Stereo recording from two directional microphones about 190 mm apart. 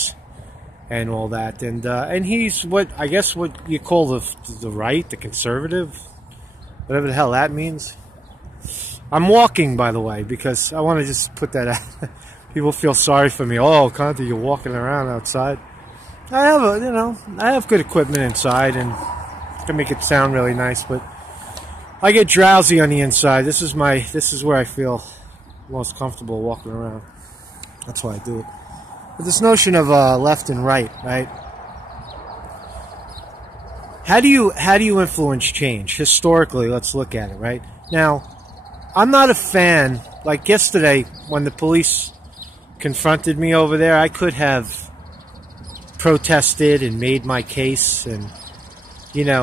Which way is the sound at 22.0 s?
10° right (ahead or behind).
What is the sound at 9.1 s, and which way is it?
Speech, 10° right (ahead or behind).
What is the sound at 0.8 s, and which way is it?
Speech, 10° right (ahead or behind).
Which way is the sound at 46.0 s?
5° right (ahead or behind).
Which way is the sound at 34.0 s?
10° right (ahead or behind).